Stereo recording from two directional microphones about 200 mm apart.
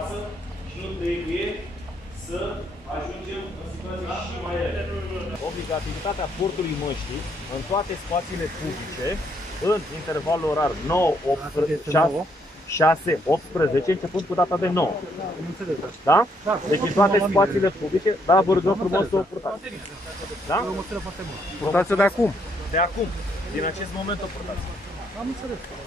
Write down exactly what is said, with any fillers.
Nu trebuie să ajungem în situații și mai rele. Obligativitatea portului măștii în toate spațiile publice în intervalul orar nouă șase optsprezece, începând cu data de nouă. Da? Deci în toate spațiile publice, da, vă rugăm frumos să o purtați. Da? Purtați-o de acum. De acum. Din acest moment o purtați. Am înțeles.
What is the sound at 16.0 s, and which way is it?
Speech, 15° left (ahead or behind).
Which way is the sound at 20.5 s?
15° left (ahead or behind).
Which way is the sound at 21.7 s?
10° left (ahead or behind).